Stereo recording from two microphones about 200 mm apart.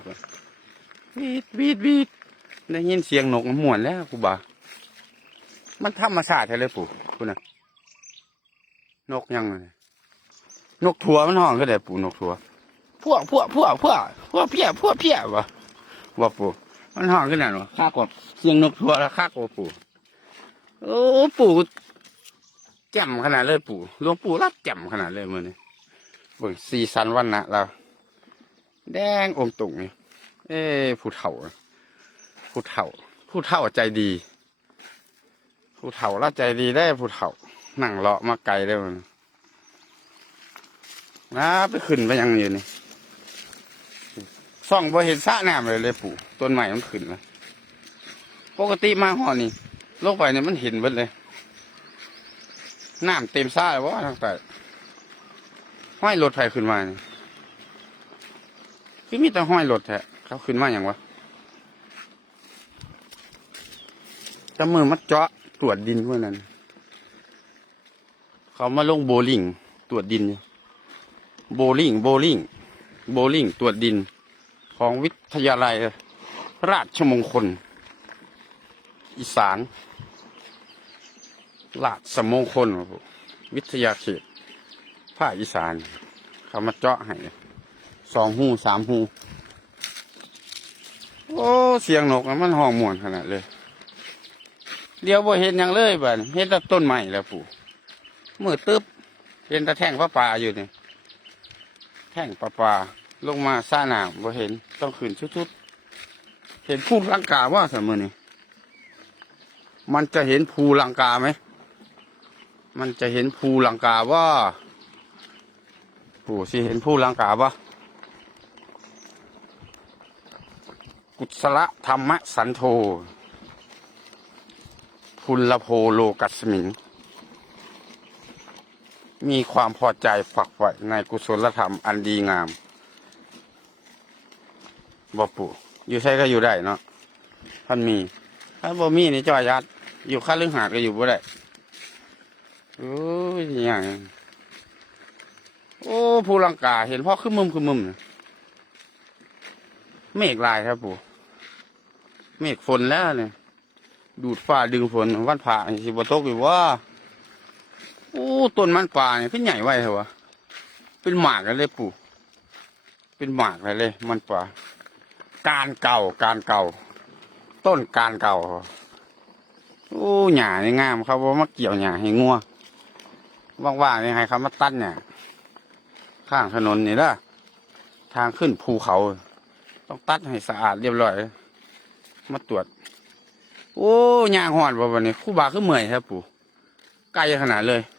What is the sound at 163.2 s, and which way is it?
Speech, 5° left (ahead or behind).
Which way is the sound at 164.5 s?
55° left (ahead or behind).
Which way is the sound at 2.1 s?
55° left (ahead or behind).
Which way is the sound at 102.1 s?
Centre (ahead or behind).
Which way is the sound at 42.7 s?
50° left (ahead or behind).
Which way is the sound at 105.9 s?
55° left (ahead or behind).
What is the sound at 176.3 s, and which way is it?
Speech, centre (ahead or behind).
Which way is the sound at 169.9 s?
10° right (ahead or behind).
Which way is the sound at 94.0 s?
55° left (ahead or behind).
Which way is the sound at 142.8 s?
Centre (ahead or behind).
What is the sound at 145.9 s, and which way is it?
Speech, 5° left (ahead or behind).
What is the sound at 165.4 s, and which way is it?
Speech, 10° right (ahead or behind).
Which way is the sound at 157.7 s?
55° left (ahead or behind).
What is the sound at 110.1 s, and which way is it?
Speech, 5° right (ahead or behind).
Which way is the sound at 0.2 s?
55° left (ahead or behind).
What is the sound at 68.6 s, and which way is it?
Speech, centre (ahead or behind).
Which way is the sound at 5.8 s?
10° right (ahead or behind).